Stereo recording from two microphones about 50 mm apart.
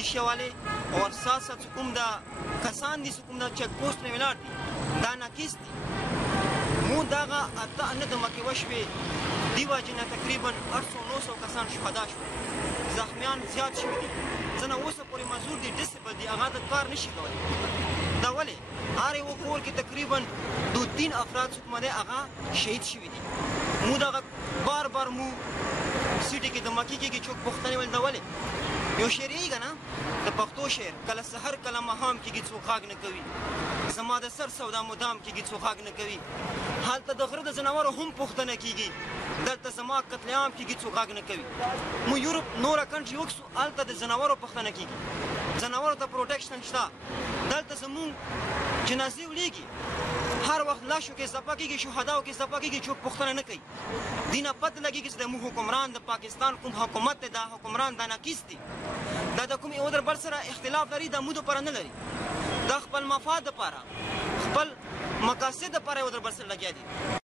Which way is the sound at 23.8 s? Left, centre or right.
Centre.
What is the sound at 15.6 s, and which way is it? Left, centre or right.
Speech, centre.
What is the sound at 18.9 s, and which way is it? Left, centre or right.
Speech, centre.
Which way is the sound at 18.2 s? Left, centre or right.
Centre.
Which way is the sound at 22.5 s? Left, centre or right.
Centre.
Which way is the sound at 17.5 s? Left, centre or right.
Left.